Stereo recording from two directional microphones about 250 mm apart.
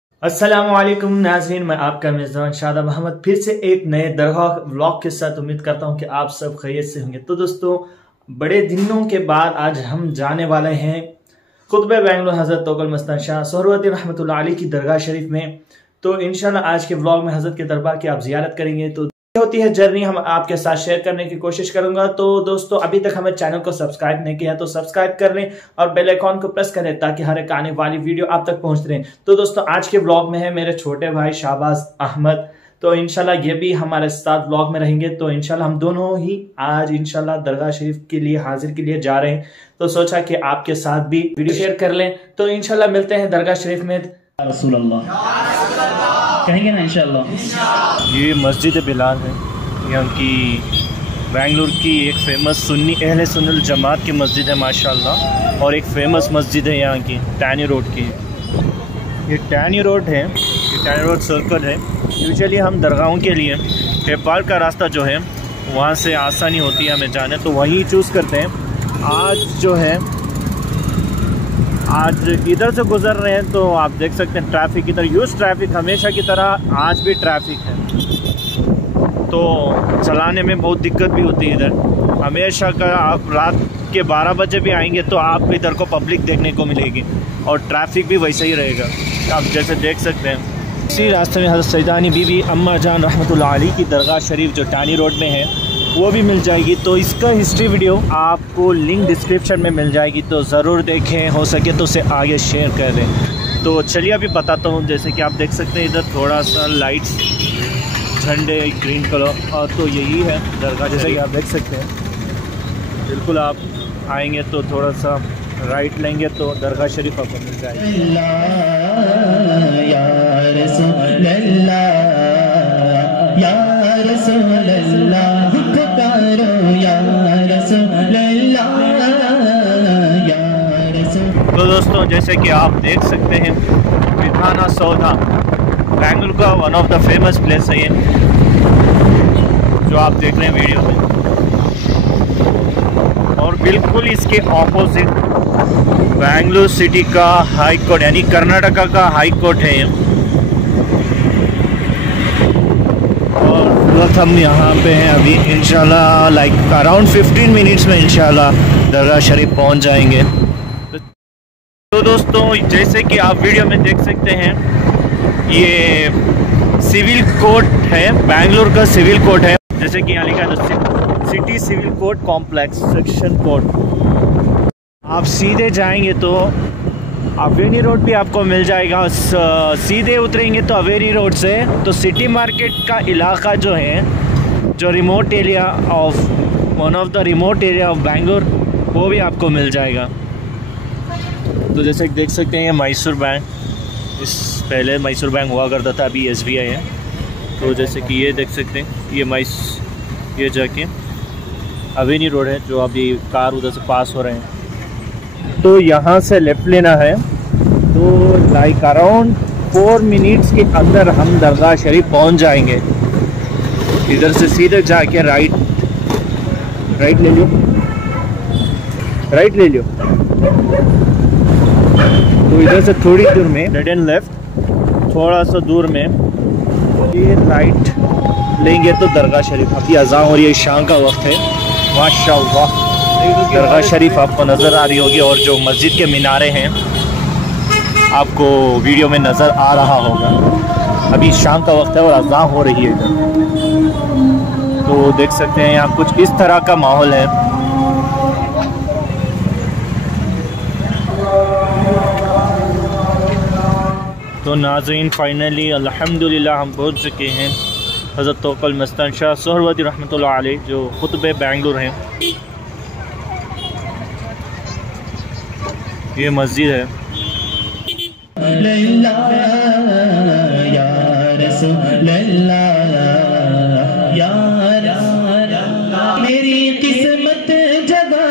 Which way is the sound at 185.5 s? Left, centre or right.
Centre.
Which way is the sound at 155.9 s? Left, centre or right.
Centre.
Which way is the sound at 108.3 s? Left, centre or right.
Centre.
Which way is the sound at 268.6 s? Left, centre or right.
Left.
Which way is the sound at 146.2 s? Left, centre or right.
Centre.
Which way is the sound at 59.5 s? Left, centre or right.
Centre.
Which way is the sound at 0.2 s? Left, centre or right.
Centre.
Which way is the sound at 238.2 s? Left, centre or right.
Centre.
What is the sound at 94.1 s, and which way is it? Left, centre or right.
Speech, left.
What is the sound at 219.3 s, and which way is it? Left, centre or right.
Speech, centre.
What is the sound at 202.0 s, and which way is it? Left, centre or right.
Speech, centre.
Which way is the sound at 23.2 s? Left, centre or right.
Centre.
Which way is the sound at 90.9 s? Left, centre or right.
Left.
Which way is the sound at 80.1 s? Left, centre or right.
Centre.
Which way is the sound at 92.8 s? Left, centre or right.
Left.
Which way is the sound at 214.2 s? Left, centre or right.
Centre.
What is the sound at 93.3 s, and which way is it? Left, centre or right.
Speech, centre.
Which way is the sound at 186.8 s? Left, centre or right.
Centre.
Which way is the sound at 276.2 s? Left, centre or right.
Left.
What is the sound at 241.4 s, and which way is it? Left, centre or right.
Speech, centre.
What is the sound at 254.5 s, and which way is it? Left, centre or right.
Speech, centre.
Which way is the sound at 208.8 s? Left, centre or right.
Centre.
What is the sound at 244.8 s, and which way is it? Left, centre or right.
Speech, centre.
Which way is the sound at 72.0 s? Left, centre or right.
Centre.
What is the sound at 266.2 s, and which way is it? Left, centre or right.
Speech, centre.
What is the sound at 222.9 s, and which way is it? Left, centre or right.
Speech, centre.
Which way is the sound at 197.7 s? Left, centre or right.
Centre.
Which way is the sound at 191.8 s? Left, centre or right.
Centre.